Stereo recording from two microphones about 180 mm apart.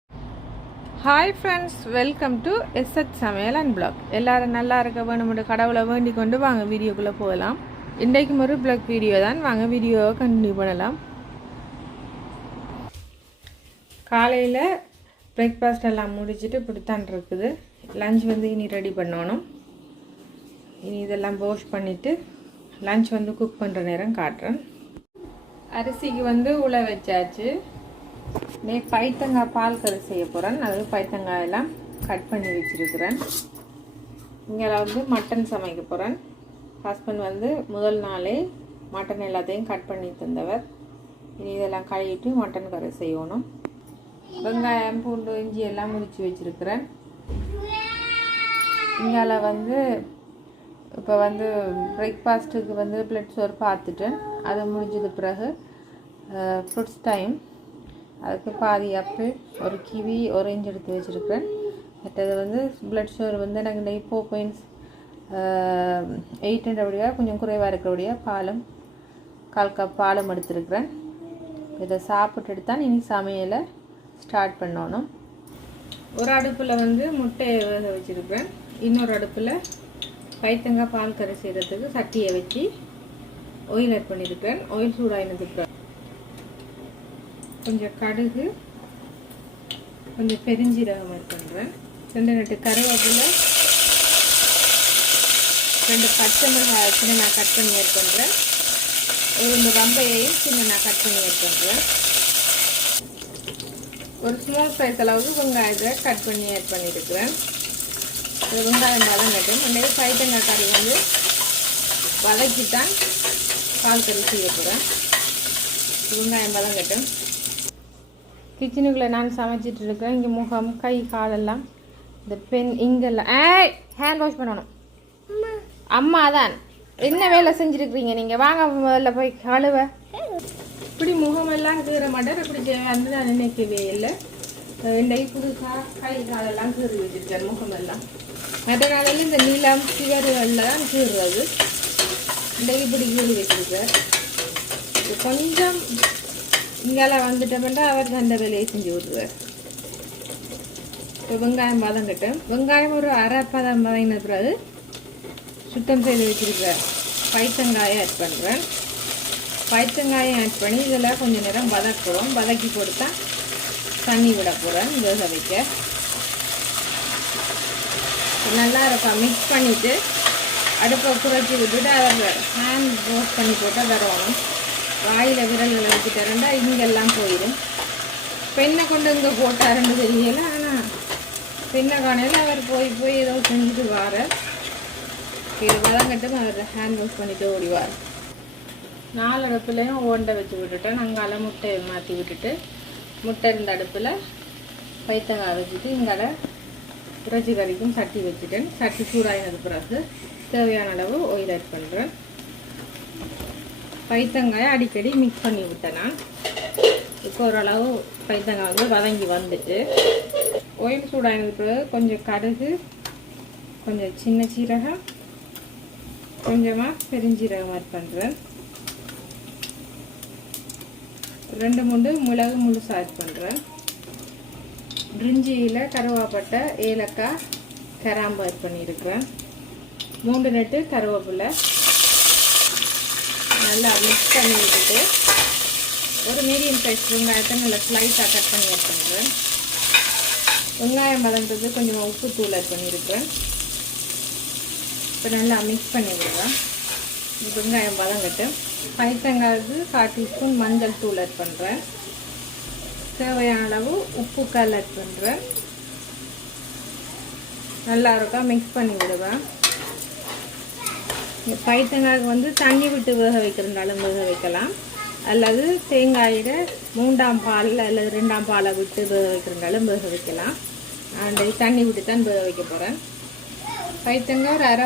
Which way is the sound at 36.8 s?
5° right (ahead or behind).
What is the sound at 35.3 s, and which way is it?
A woman's voice, centre (ahead or behind).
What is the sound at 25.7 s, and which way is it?
A woman's voice, 10° right (ahead or behind).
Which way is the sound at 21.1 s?
5° right (ahead or behind).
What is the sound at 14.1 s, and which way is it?
A woman's voice, centre (ahead or behind).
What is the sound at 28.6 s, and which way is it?
A woman's voice, 10° right (ahead or behind).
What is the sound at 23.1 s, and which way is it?
A woman's voice, 5° right (ahead or behind).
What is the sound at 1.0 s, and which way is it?
A woman's voice, centre (ahead or behind).